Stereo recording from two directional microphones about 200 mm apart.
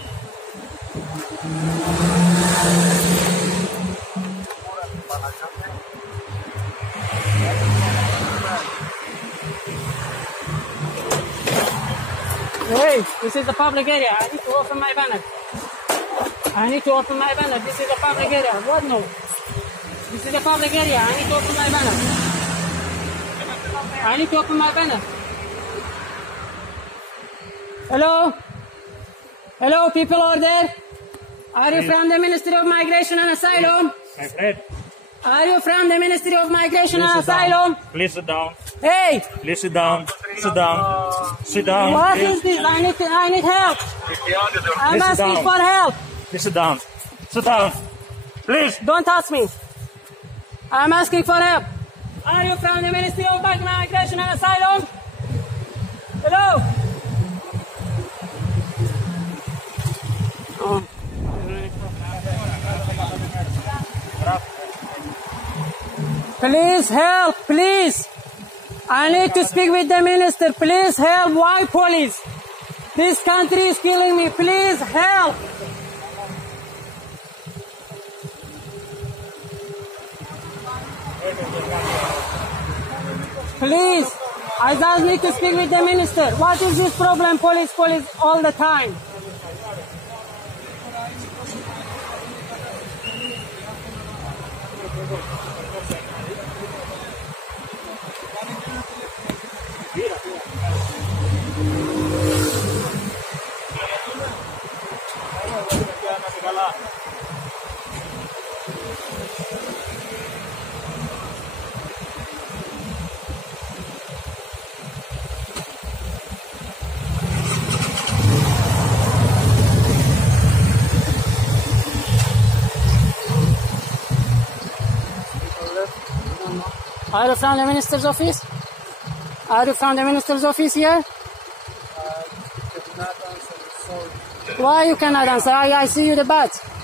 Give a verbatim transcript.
Hey, this is a public area. I need to open my banner. I need to open my banner. This is a public area. What no? This is a public area. I need to open my banner. I need to open my banner. Hello? Hello, people out there? Are you from the Ministry of Migration and Asylum? My friend. Are you from the Ministry of Migration and Asylum? Please sit down. Hey! Please sit down. Sit down. Sit down. What please. Is this? I need, I need help. I'm please asking for help. Please sit down. Sit down. Please. Don't touch me. I'm asking for help. Are you from the Ministry of Migration and Asylum? Hello? Oh. Please help, please. I need to speak with the minister. Please help. Why police? This country is killing me. Please help. Please. I just need to speak with the minister. What is this problem? Police, police all the time. Are you from the minister's office? Are you from the minister's office here? Uh, I cannot answer, sorry. Why you cannot answer? I, I see you the badge.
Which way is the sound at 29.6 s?
35° left (ahead or behind).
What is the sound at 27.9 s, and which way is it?
A man's voice, 30° left (ahead or behind).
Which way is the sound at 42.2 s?
25° left (ahead or behind).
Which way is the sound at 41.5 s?
10° left (ahead or behind).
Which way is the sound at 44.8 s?
15° left (ahead or behind).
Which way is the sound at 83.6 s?
20° left (ahead or behind).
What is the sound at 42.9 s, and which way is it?
Speech, 15° left (ahead or behind).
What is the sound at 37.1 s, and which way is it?
A man's voice, 15° left (ahead or behind).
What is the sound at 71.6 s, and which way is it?
A man's voice, 30° left (ahead or behind).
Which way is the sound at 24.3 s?
30° left (ahead or behind).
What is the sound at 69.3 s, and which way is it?
A man's voice, 10° left (ahead or behind).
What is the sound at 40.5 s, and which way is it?
Speech, 10° right (ahead or behind).